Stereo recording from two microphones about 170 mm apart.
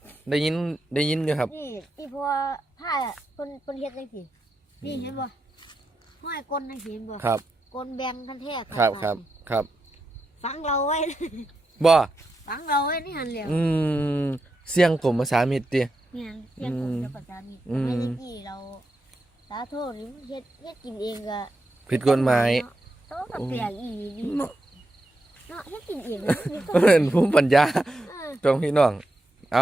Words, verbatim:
ได้ยินได้ยินอยู่ครับนี่ที่พอผ้าคนคนเฮ็ดจังซี่นี่เห็นบ่ห้อยกลจังซี่เห็นบ่ครับกลแบงคันแท้ครับครับครับฝังเราไว้บ่ฝังเราไว้นี่หั่นแหละอืมเสียงกลมภาษามิตรติเนี่ยเสียงกลมภาษามิตรในที่เราสาโทษหรือเฮ็ดเฮ็ดกินเองก็ผิดกฎหมายโตก็แปลกอีหลีเนาะเฮ็ดกินเองเป็นภูมิปัญญาตรงพี่น้อง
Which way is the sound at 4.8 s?
85° left.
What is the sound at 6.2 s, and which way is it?
A woman's voice, 60° left (ahead or behind).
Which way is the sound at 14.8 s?
Centre (ahead or behind).